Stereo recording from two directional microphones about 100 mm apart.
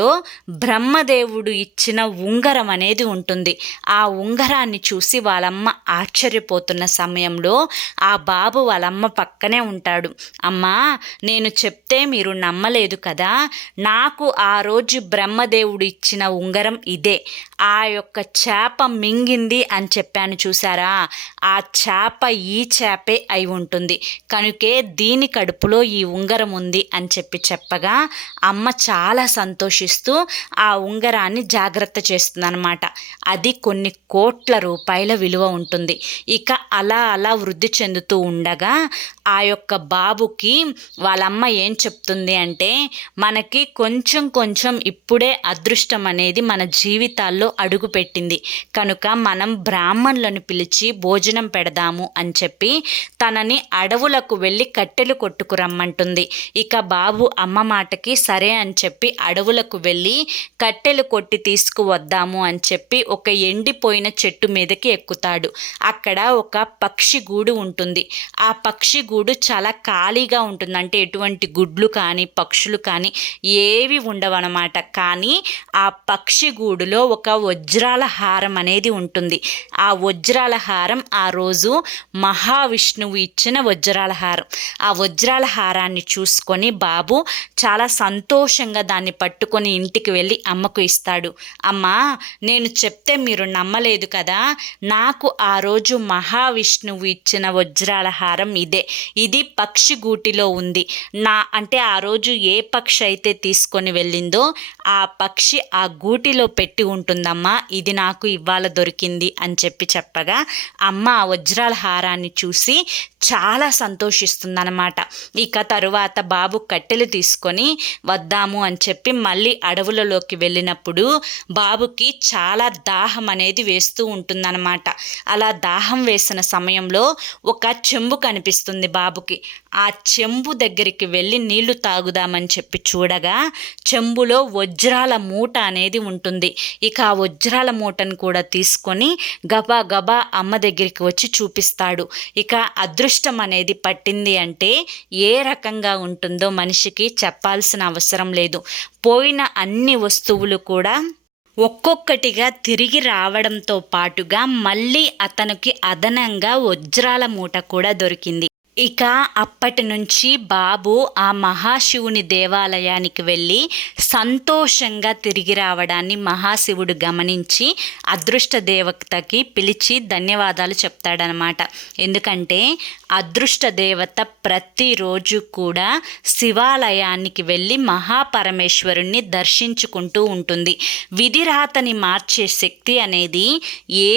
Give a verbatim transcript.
బ్రహ్మదేవుడు ఇచ్చిన ఉంగరం అనేది ఉంటుంది. ఆ ఉంగరాన్ని చూసి వాళ్ళమ్మ ఆశ్చర్యపోతున్న సమయంలో ఆ బాబు వాళ్ళమ్మ పక్కనే ఉంటాడు. అమ్మా, నేను చెప్తే మీరు నమ్మలేదు కదా, నాకు ఆ రోజు బ్రహ్మదేవుడు ఇచ్చిన ఉంగరం ఇదే. ఆ యొక్క చేప మింగింది అని చెప్పాను చూసారా, ఆ చేప ఈ చేపే అయి ఉంటుంది, కనుకే దీని కడుపులో ఈ ఉంగరం ఉంది అని చెప్పి చెప్పగా అమ్మ చాలా సంతోషిస్తూ ఆ ఉంగరాన్ని జాగ్రత్త చేస్తుందన్నమాట. అది కొన్ని కోట్ల రూపాయల విలువ ఉంటుంది. ఇక అలా అలా వృద్ధి చెందుతూ ఉండగా ఆ యొక్క బాబుకి వాళ్ళమ్మ ఏం చెప్తుంది అంటే, మనకి కొంచెం కొంచెం ఇప్పుడే అదృష్టం అనేది మన జీవితాల్లో అడుగుపెట్టింది కనుక మనం బ్రాహ్మణులను పిలిచి భోజనం పెడదాము అని చెప్పి తనని అడవులకు వెళ్ళి కట్టెలు కొట్టుకురమ్మంటుంది. ఇక బాబు అమ్మ మాటకి సరే అని చెప్పి అడవులకు వెళ్ళి కట్టెలు కొట్టి తీసుకువద్దాము అని చెప్పి ఒక ఎండిపోయిన చెట్టు మీదకి ఎక్కుతాడు. అక్కడ ఒక పక్షి గూడు ఉంటుంది. ఆ పక్షి గూడు చాలా ఖాళీగా ఉంటుంది, అంటే ఎటువంటి గుడ్లు కానీ పక్షులు కానీ ఏవి ఉండవన్నమాట. కానీ ఆ పక్షి గూడులో ఒక వజ్రాల హారం అనేది ఉంటుంది. ఆ వజ్రాల హారం ఆ రోజు మహావిష్ణువు ఇచ్చిన వజ్రాల హారం. ఆ వజ్రాల హారాన్ని చూసుకొని బాబు చాలా సంతోషంగా దాన్ని పట్టుకొని ఇంటికి వెళ్ళి అమ్మకు ఇస్తాడు. అమ్మా, నేను చెప్తే మీరు నమ్మలేదు కదా, నాకు ఆ రోజు మహావిష్ణువు ఇచ్చిన వజ్రాల హారం ఇదే. ఇది పక్షి గూటిలో ఉంది. నా అంటే ఆ రోజు ఏ పక్షి అయితే తీసుకొని వెళ్ళిందో ఆ పక్షి ఆ గూటిలో పెట్టి ఉంటుందమ్మా, ఇది నాకు ఇవాళ దొరికింది అని చెప్పి చెప్పగా అమ్మ ఆ వజ్రాల హారాన్ని చూసి చాలా సంతోషిస్తుందన్నమాట. ఇక తరువాత బాబు కట్టెలు తీసుకొని వద్దాము అని చెప్పి మళ్ళీ అడవులలోకి వెళ్ళినప్పుడు బాబుకి చాలా దాహం అనేది వేస్తూ ఉంటుందన్నమాట. అలా దాహం వేసిన సమయంలో ఒక చెంబు కనిపిస్తుంది బాబుకి. ఆ చెంబు దగ్గరికి వెళ్ళి నీళ్లు తాగుదామని చెప్పి చూడగా చెంబులో వజ్రాల మూట అనేది ఉంటుంది. ఇక ఆ వజ్రాల మూటను కూడా తీసుకొని గబా గబా అమ్మ దగ్గరికి వచ్చి చూపిస్తాడు. ఇక అదృష్టం అనేది పట్టింది అంటే ఏ రకంగా ఉంటుందో మనిషికి చెప్పాల్సిన అవసరం లేదు. పోయిన అన్ని వస్తువులు కూడా ఒక్కొక్కటిగా తిరిగి రావడంతో పాటుగా మళ్ళీ అతనికి అదనంగా వజ్రాల మూట కూడా దొరికింది. ఇక అప్పటి నుంచి బాబు ఆ మహాశివుని దేవాలయానికి వెళ్ళి సంతోషంగా తిరిగి రావడాన్ని మహాశివుడు గమనించి అదృష్ట దేవతకి పిలిచి ధన్యవాదాలు చెప్తాడనమాట. ఎందుకంటే అదృష్ట దేవత ప్రతిరోజు కూడా శివాలయానికి వెళ్ళి మహాపరమేశ్వరుణ్ణి దర్శించుకుంటూ ఉంటుంది. విధిరాతని మార్చే శక్తి అనేది ఏ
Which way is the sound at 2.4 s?
25° right (ahead or behind).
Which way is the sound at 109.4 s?
35° right (ahead or behind).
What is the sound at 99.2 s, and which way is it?
Speech, 25° right (ahead or behind).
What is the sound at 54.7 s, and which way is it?
Speech, 40° right (ahead or behind).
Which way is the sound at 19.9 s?
35° right (ahead or behind).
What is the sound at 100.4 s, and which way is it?
Speech, 55° right (ahead or behind).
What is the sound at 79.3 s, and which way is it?
A woman's voice, 20° right (ahead or behind).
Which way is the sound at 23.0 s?
25° right (ahead or behind).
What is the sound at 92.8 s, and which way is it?
Speech, 50° right (ahead or behind).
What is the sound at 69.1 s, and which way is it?
Speech, 45° right (ahead or behind).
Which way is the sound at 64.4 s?
55° right (ahead or behind).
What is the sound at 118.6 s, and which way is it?
Speech, 30° right (ahead or behind).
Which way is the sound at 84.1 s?
35° right (ahead or behind).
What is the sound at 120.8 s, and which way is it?
Speech, 35° right (ahead or behind).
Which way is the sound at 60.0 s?
25° right (ahead or behind).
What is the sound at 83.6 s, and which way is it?
Speech, 60° right (ahead or behind).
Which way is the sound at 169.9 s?
50° right (ahead or behind).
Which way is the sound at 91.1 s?
20° right (ahead or behind).